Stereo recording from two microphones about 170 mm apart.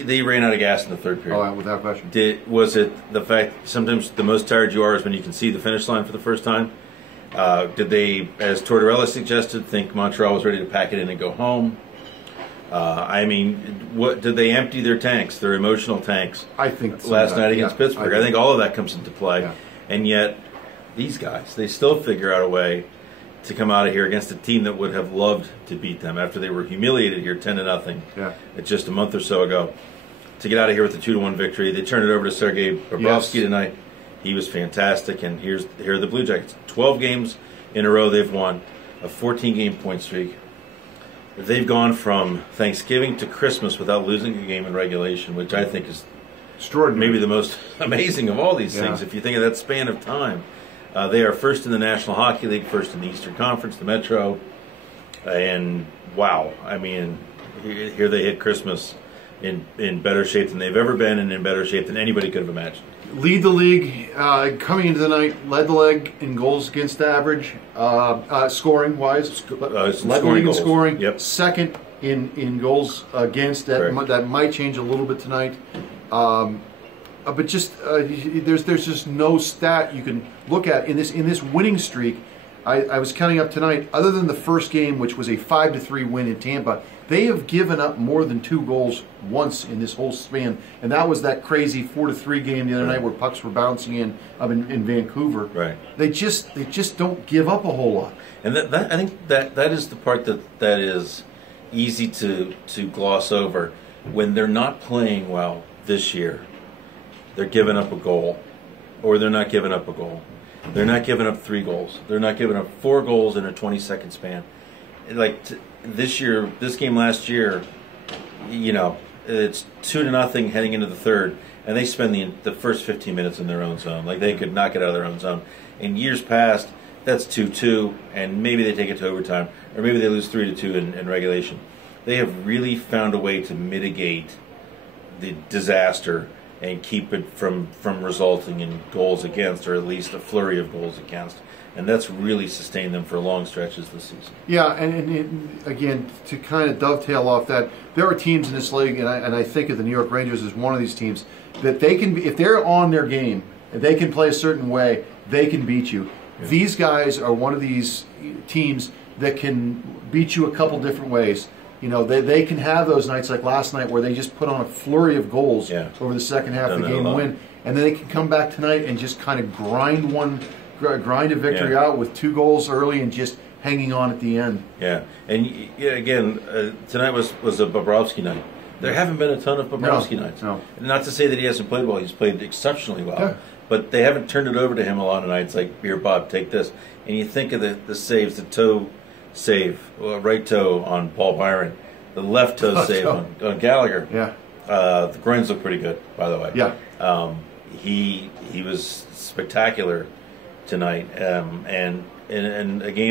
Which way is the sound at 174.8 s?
15° left (ahead or behind).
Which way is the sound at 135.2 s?
15° left (ahead or behind).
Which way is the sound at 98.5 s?
15° left (ahead or behind).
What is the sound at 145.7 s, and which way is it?
Speech, 15° right (ahead or behind).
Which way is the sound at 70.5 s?
10° right (ahead or behind).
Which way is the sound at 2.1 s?
15° left (ahead or behind).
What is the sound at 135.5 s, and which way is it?
Speech, 15° left (ahead or behind).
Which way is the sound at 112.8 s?
10° left (ahead or behind).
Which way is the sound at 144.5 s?
10° right (ahead or behind).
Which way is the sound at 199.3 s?
15° left (ahead or behind).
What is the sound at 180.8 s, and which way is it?
Speech, 15° left (ahead or behind).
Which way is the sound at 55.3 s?
15° left (ahead or behind).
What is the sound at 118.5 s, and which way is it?
A man's voice, 15° left (ahead or behind).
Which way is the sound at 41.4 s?
15° left (ahead or behind).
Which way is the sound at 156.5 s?
15° right (ahead or behind).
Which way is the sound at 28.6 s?
15° left (ahead or behind).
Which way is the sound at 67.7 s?
10° right (ahead or behind).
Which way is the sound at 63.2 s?
15° right (ahead or behind).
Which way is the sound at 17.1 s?
10° left (ahead or behind).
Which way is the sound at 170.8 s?
10° right (ahead or behind).